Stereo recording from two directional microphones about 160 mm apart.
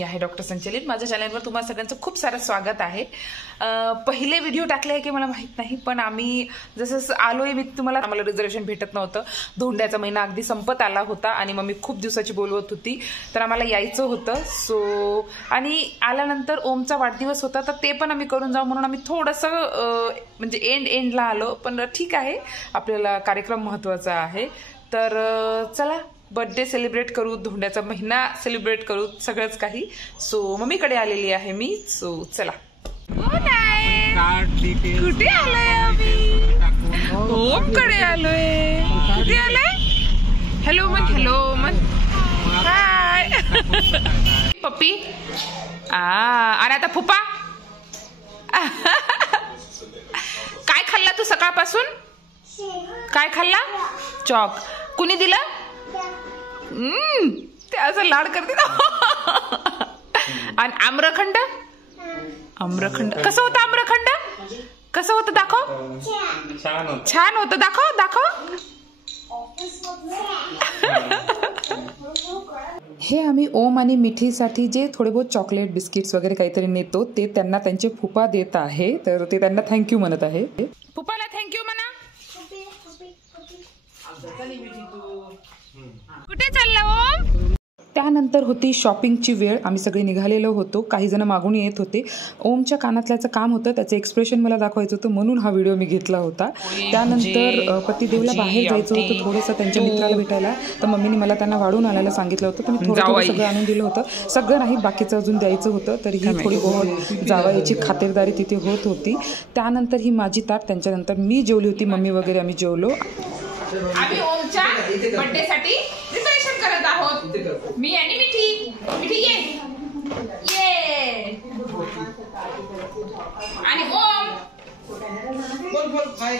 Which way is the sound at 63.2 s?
10° left (ahead or behind).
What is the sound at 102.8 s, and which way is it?
A man's voice, 10° left (ahead or behind).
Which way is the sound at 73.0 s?
25° right (ahead or behind).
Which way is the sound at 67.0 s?
10° left (ahead or behind).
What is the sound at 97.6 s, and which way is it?
A woman's voice, 15° right (ahead or behind).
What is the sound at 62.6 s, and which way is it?
A woman's voice, 5° left (ahead or behind).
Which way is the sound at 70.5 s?
10° left (ahead or behind).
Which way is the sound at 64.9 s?
10° left (ahead or behind).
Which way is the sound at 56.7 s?
10° left (ahead or behind).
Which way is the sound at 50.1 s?
5° left (ahead or behind).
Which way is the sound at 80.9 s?
10° left (ahead or behind).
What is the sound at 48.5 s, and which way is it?
Music, 10° left (ahead or behind).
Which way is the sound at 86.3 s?
5° right (ahead or behind).